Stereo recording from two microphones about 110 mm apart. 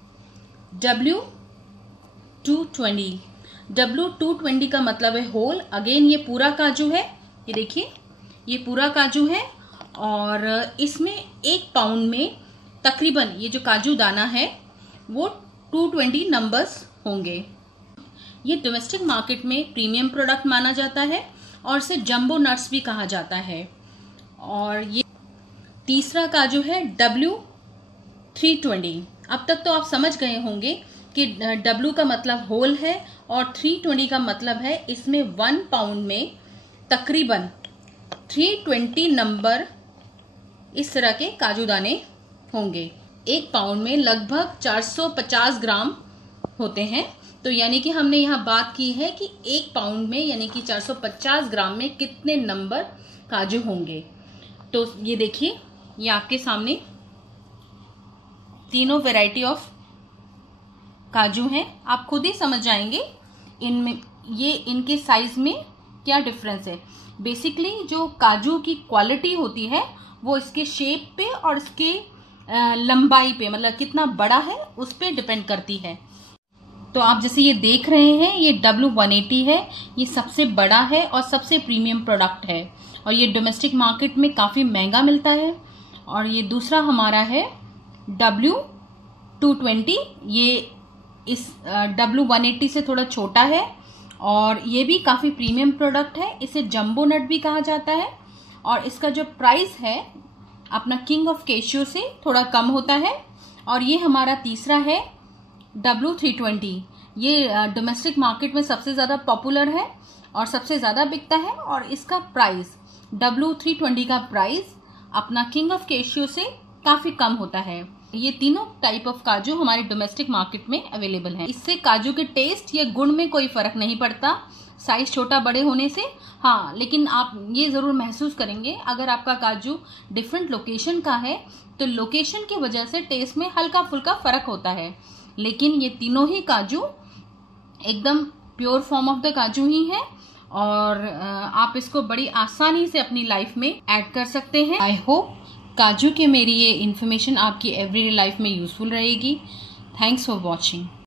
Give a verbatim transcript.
W to twenty, W to twenty का मतलब है होल। अगेन ये पूरा काजू है, ये देखिए ये पूरा काजू है और इसमें एक पाउंड में तकरीबन ये जो काजू दाना है वो टू ट्वेंटी नंबर्स होंगे। ये डोमेस्टिक मार्केट में प्रीमियम प्रोडक्ट माना जाता है और इसे जंबो नट्स भी कहा जाता है। और ये तीसरा काजू है W थ्री ट्वेंटी। अब तक तो आप समझ गए होंगे कि W का मतलब होल है और थ्री ट्वेंटी का मतलब है इसमें वन पाउंड में तकरीबन थ्री ट्वेंटी नंबर इस तरह के काजू दाने होंगे। एक पाउंड में लगभग चार सौ पचास ग्राम होते हैं, तो यानी कि हमने यहाँ बात की है कि एक पाउंड में यानी कि चार सौ पचास ग्राम में कितने नंबर काजू होंगे। तो ये देखिए ये आपके सामने तीनों वैरायटी ऑफ काजू हैं, आप खुद ही समझ जाएंगे इनमें ये इनके साइज में क्या डिफरेंस है। बेसिकली जो काजू की क्वालिटी होती है वो इसके शेप पे और इसके लंबाई पे, मतलब कितना बड़ा है उस पे डिपेंड करती है। तो आप जैसे ये देख रहे हैं ये W वन एटी है, ये सबसे बड़ा है और सबसे प्रीमियम प्रोडक्ट है और ये डोमेस्टिक मार्केट में काफ़ी महंगा मिलता है। और ये दूसरा हमारा है W टू ट्वेंटी, ये इस W वन एटी से थोड़ा छोटा है और ये भी काफ़ी प्रीमियम प्रोडक्ट है, इसे जंबो नट भी कहा जाता है और इसका जो प्राइस है अपना किंग ऑफ कैशियो से थोड़ा कम होता है। और ये हमारा तीसरा है W थ्री ट्वेंटी, ये डोमेस्टिक मार्केट में सबसे ज़्यादा पॉपुलर है और सबसे ज़्यादा बिकता है और इसका प्राइस W थ्री ट्वेंटी का प्राइस अपना किंग ऑफ कैशियो से काफ़ी कम होता है। ये तीनों टाइप ऑफ काजू हमारे डोमेस्टिक मार्केट में अवेलेबल हैं। इससे काजू के टेस्ट या गुण में कोई फर्क नहीं पड़ता साइज छोटा बड़े होने से। हाँ, लेकिन आप ये ज़रूर महसूस करेंगे अगर आपका काजू डिफरेंट लोकेशन का है तो लोकेशन की वजह से टेस्ट में हल्का फुल्का फ़र्क होता है, लेकिन ये तीनों ही काजू एकदम प्योर फॉर्म ऑफ द काजू ही है और आप इसको बड़ी आसानी से अपनी लाइफ में ऐड कर सकते हैं। आई होप काजू के मेरी ये इन्फॉर्मेशन आपकी एवरीडे लाइफ में यूजफुल रहेगी। Thanks for watching.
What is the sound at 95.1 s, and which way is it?
A woman's voice, 30° right (ahead or behind).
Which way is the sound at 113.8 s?
40° right (ahead or behind).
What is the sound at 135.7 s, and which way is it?
A woman's voice, 10° left (ahead or behind).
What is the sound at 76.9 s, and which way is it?
A woman's voice, 35° right (ahead or behind).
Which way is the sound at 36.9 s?
15° right (ahead or behind).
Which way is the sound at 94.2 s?
10° left (ahead or behind).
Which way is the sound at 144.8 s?
40° right (ahead or behind).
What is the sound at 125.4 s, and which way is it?
A woman's voice, 40° right (ahead or behind).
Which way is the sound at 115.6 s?
5° left (ahead or behind).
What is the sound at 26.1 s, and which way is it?
A woman's voice, 5° right (ahead or behind).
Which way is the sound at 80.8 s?
30° right (ahead or behind).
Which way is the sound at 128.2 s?
45° right (ahead or behind).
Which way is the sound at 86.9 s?
25° right (ahead or behind).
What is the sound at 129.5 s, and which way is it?
A woman's voice, 45° right (ahead or behind).